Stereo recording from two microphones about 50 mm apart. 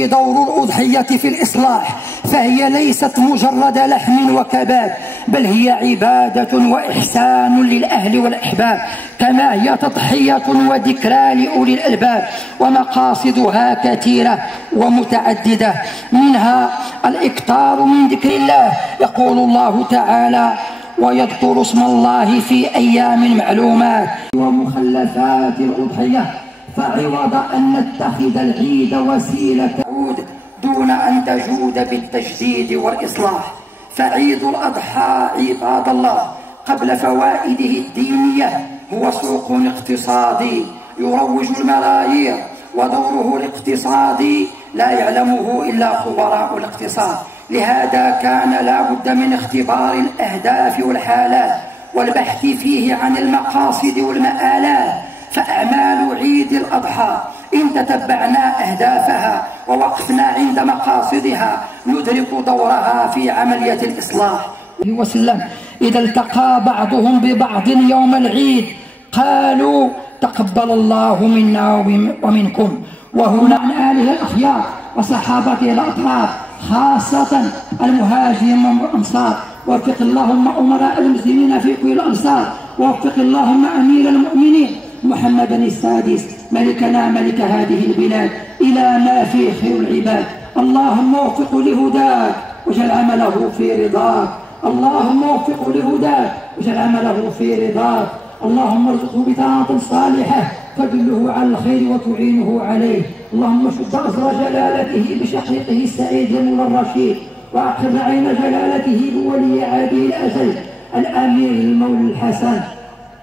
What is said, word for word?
دور الأضحية في الإصلاح، فهي ليست مجرد لحم وكباب، بل هي عبادة وإحسان للأهل والأحباب، كما هي تضحية وذكرى لأولي الألباب. ومقاصدها كثيرة ومتعددة، منها الإكثار من ذكر الله. يقول الله تعالى: ويذكر اسم الله في أيام معلومات. ومخلفات الأضحية، فعوض أن نتخذ العيد وسيلة تعود دون أن تجود بالتجديد والإصلاح، فعيد الأضحى عباد الله قبل فوائده الدينية هو سوق اقتصادي يروج الملايير، ودوره الاقتصادي لا يعلمه إلا خبراء الاقتصاد. لهذا كان لا بد من اختبار الأهداف والحالات والبحث فيه عن المقاصد والمآلات. فأعمال عيد الأضحى إن تتبعنا أهدافها ووقفنا عند مقاصدها ندرك دورها في عملية الإصلاح. وسلم إذا التقى بعضهم ببعض يوم العيد قالوا: تقبل الله منا ومنكم. وهنا عن آله الأخيار وصحابته الأطهار، خاصة المهاجرين والأنصار. وفق اللهم أمراء المسلمين في كل الأنصار، ووفق اللهم أمير المؤمنين محمد السادس ملكنا ملك هذه البلاد إلى ما فيه خير العباد. اللهم وفقه لهداك واجعل عمله في رضاك. اللهم وفقه لهداك واجعل عمله في رضاك. اللهم ارزقه بطاعة صالحة تدله على الخير وتعينه عليه. اللهم شد أسر جلالته بشقيقه السعيد المولى الرشيد، وأقر عين جلالته بولي عهده الأزل الأمير المولى الحسن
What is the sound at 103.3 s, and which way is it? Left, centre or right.
A man's voice, left.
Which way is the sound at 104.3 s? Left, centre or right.
Left.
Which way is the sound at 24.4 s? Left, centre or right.
Left.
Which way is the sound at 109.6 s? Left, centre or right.
Centre.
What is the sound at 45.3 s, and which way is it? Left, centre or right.
Speech, right.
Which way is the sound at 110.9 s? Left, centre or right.
Left.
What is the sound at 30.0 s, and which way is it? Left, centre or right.
A man's voice, right.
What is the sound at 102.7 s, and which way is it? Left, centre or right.
A man's voice, left.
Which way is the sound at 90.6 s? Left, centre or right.
Centre.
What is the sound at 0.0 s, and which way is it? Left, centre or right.
A man's voice, left.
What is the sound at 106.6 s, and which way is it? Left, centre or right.
A man's voice, left.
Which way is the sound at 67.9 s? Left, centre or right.
Left.